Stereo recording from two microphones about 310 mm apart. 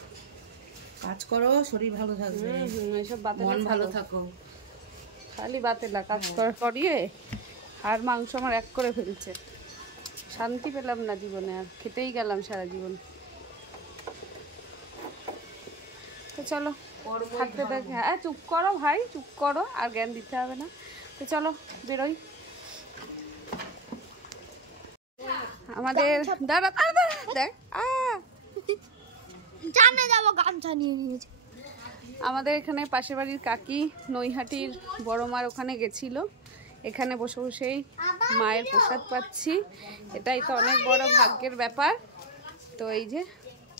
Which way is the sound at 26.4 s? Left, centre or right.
Centre.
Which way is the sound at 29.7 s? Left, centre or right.
Right.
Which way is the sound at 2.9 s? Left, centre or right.
Centre.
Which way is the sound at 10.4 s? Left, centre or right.
Centre.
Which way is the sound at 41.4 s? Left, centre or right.
Centre.